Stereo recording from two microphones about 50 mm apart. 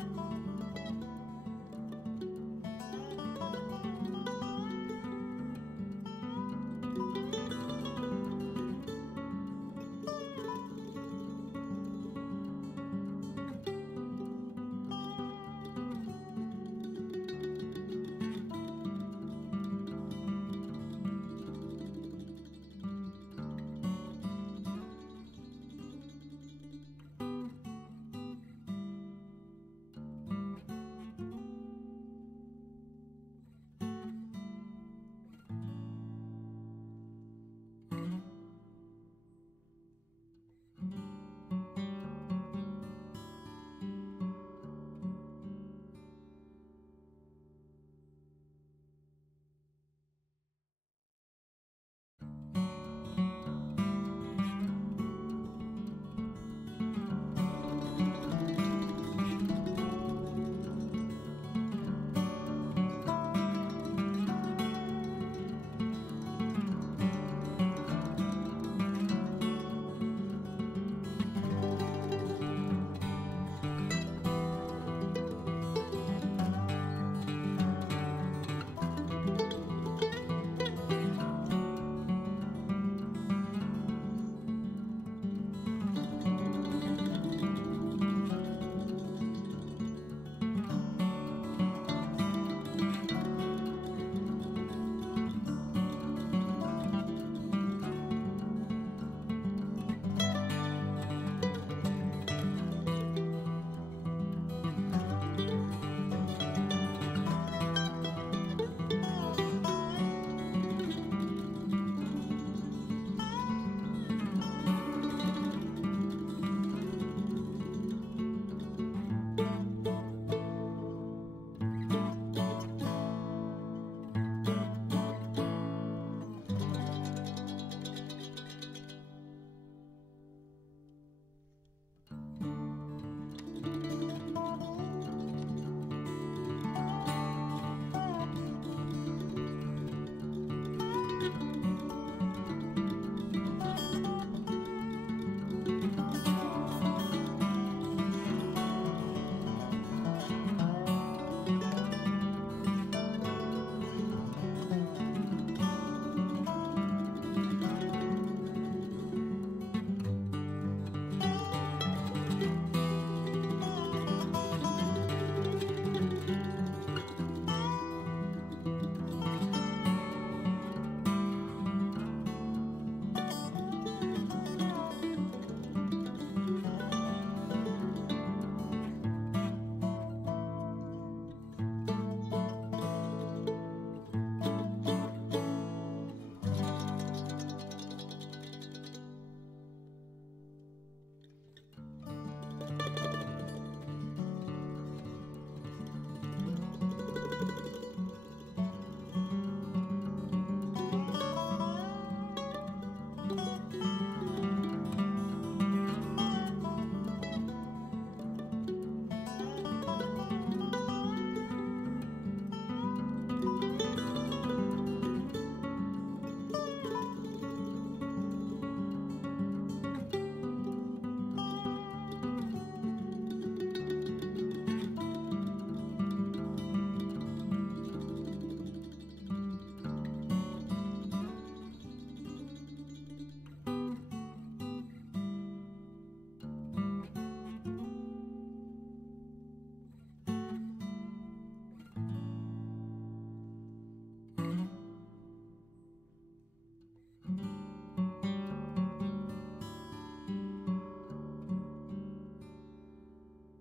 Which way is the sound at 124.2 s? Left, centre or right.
Left.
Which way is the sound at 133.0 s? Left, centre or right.
Left.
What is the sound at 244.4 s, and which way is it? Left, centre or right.
Music, left.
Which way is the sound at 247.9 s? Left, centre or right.
Left.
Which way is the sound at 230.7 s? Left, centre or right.
Left.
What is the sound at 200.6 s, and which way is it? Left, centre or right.
Music, left.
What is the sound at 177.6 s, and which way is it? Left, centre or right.
Music, left.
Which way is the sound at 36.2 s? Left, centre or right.
Centre.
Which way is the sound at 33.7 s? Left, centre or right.
Left.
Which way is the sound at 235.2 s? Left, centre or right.
Left.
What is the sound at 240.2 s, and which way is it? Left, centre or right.
Music, left.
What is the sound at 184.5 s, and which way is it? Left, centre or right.
Music, left.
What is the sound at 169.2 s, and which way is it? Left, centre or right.
Music, left.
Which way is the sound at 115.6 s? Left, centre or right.
Left.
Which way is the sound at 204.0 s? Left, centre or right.
Left.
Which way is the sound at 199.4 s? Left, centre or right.
Left.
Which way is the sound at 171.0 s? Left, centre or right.
Left.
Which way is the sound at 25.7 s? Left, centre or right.
Right.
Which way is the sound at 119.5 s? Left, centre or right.
Left.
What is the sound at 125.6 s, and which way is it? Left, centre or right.
Music, left.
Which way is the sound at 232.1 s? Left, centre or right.
Right.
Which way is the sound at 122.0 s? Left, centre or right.
Left.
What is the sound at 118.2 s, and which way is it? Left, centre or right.
Music, left.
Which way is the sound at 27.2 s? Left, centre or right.
Left.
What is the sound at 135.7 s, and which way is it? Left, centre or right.
Music, left.